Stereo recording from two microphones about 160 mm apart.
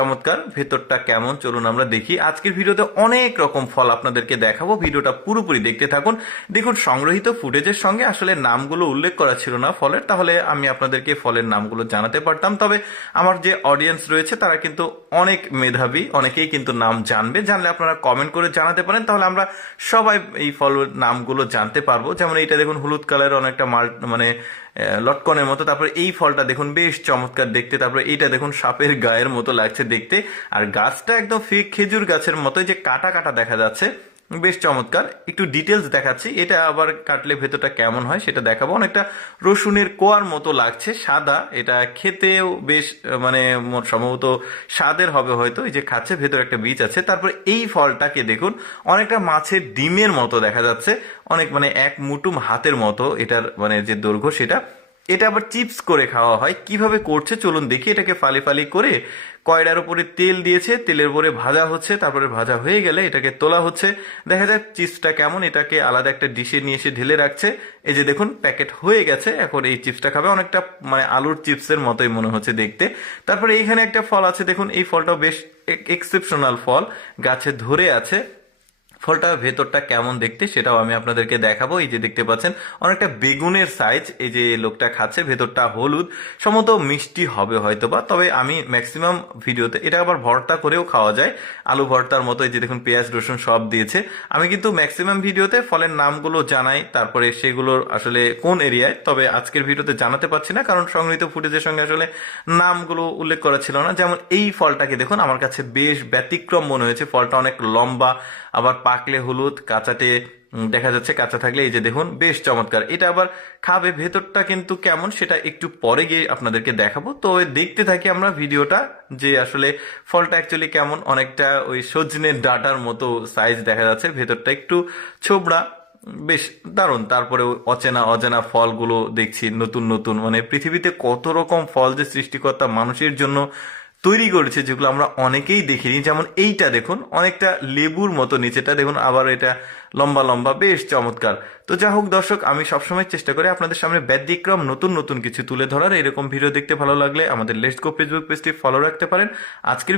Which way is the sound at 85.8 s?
30° left (ahead or behind).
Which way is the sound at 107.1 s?
25° left (ahead or behind).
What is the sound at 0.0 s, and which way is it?
Speech, 25° left (ahead or behind).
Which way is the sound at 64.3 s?
25° left (ahead or behind).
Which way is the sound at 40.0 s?
25° left (ahead or behind).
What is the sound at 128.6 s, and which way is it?
A man's voice, 25° left (ahead or behind).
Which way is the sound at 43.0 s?
30° left (ahead or behind).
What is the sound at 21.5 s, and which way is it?
Speech, 25° left (ahead or behind).